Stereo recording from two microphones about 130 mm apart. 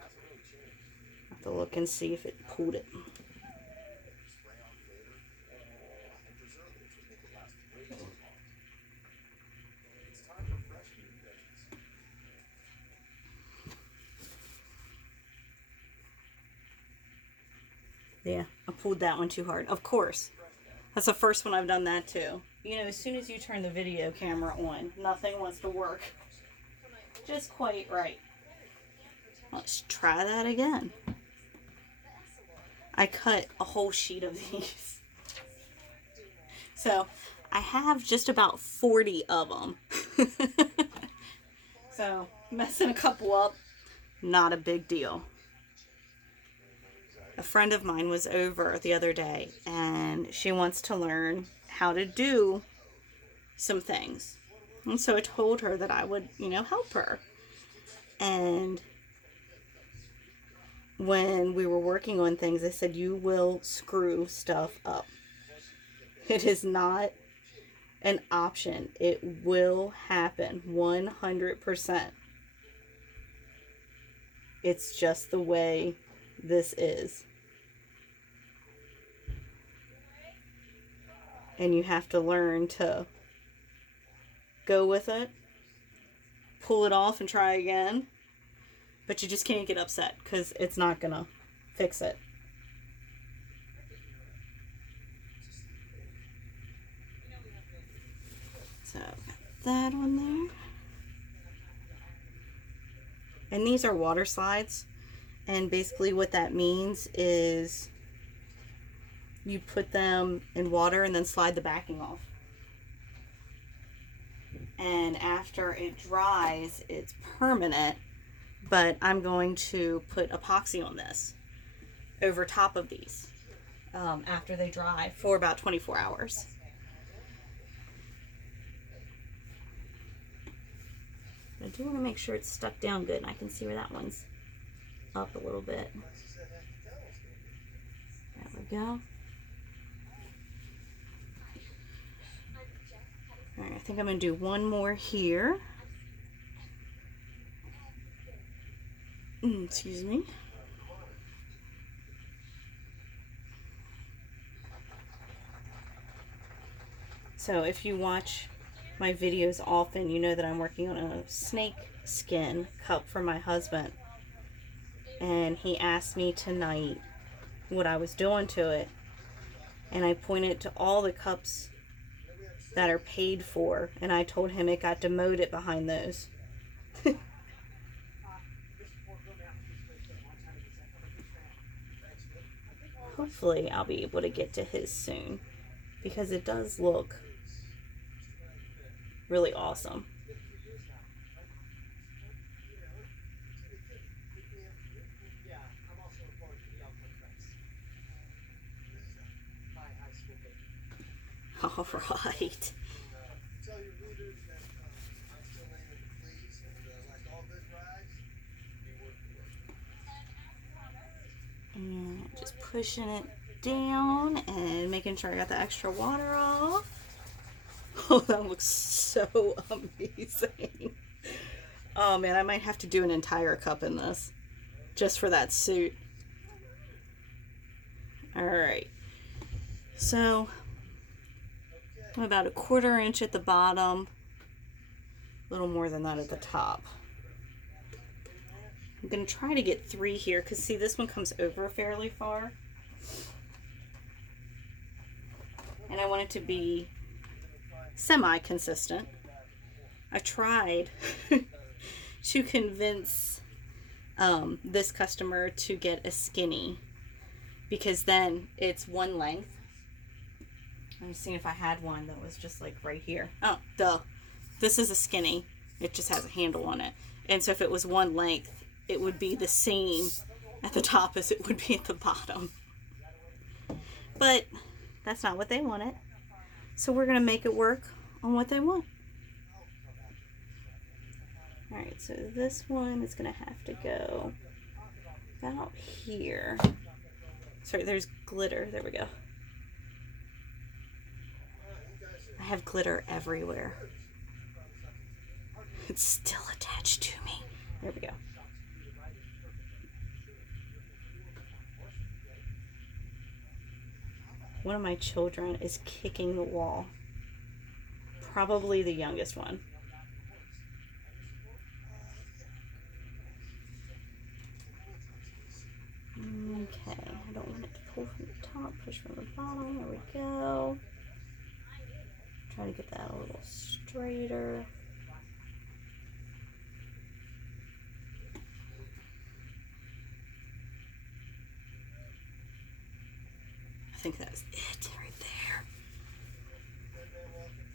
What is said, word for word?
I have to look and see if it pulled it. Yeah, I pulled that one too hard. Of course. That's the first one I've done that too. You know, as soon as you turn the video camera on, nothing wants to work just quite right. Let's try that again. I cut a whole sheet of these. So, I have just about forty of them. So, messing a couple up, not a big deal. A friend of mine was over the other day, and she wants to learn how to do some things. And so I told her that I would, you know, help her. And when we were working on things, I said, you will screw stuff up. It is not an option. It will happen one hundred percent. It's just the way this is. And you have to learn to go with it, pull it off and try again. But you just can't get upset because it's not going to fix it. So, got that on there. And these are water slides. And basically what that means is you put them in water and then slide the backing off. And after it dries, it's permanent. But I'm going to put epoxy on this over top of these um, after they dry for about twenty-four hours. I do want to make sure it's stuck down good, and I can see where that one's up a little bit. There we go. All right, I think I'm going to do one more here. Mm, excuse me. So if you watch my videos often, you know that I'm working on a snake skin cup for my husband. And he asked me tonight what I was doing to it. And I pointed to all the cups that are paid for. And I told him it got demoted behind those. Hopefully I'll be able to get to his soon, because it does look really awesome. All right. And just pushing it down and making sure I got the extra water off. Oh, that looks so amazing. Oh man, I might have to do an entire cup in this just for that suit. All right. So about a quarter inch at the bottom, a little more than that at the top. I'm going to try to get three here because see, this one comes over fairly far. And I want it to be semi-consistent. I tried to convince um, this customer to get a skinny because then it's one length. I'm seeing if I had one that was just like right here. Oh, duh. This is a skinny. It just has a handle on it. And so if it was one length, it would be the same at the top as it would be at the bottom. But that's not what they wanted. So we're going to make it work on what they want. Alright, so this one is going to have to go about here. Sorry, there's glitter. There we go. I have glitter everywhere. It's still attached to me. There we go. One of my children is kicking the wall. Probably the youngest one. Okay, I don't want it to pull from the top, push from the bottom. There we go. Try to get that a little straighter. I think that's it right there.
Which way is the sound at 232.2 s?
60° left (ahead or behind).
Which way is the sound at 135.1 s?
25° left (ahead or behind).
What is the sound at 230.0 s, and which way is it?
Speech, 60° left (ahead or behind).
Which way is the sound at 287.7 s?
45° left (ahead or behind).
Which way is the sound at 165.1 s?
40° left (ahead or behind).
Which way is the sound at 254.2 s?
45° left (ahead or behind).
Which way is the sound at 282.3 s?
40° left (ahead or behind).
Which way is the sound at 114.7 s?
65° left (ahead or behind).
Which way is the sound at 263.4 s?
65° left (ahead or behind).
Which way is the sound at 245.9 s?
50° left (ahead or behind).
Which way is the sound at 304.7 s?
45° left (ahead or behind).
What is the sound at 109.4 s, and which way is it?
Speech, 30° left (ahead or behind).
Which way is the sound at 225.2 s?
50° left (ahead or behind).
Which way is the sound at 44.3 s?
30° left (ahead or behind).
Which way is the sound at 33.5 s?
60° left (ahead or behind).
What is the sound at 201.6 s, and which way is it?
Speech, 45° left (ahead or behind).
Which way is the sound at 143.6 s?
50° left (ahead or behind).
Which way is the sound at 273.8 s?
50° left (ahead or behind).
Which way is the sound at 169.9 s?
40° left (ahead or behind).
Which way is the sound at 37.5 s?
55° left (ahead or behind).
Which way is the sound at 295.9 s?
50° left (ahead or behind).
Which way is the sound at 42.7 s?
80° left.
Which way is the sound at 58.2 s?
45° left (ahead or behind).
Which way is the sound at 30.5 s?
30° left (ahead or behind).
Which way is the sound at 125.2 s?
85° left.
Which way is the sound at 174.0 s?
40° left (ahead or behind).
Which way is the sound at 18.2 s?
25° left (ahead or behind).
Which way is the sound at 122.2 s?
90° left.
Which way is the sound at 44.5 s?
10° left (ahead or behind).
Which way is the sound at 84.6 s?
40° left (ahead or behind).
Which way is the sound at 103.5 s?
45° left (ahead or behind).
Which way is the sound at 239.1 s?
45° left (ahead or behind).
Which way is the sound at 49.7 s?
25° left (ahead or behind).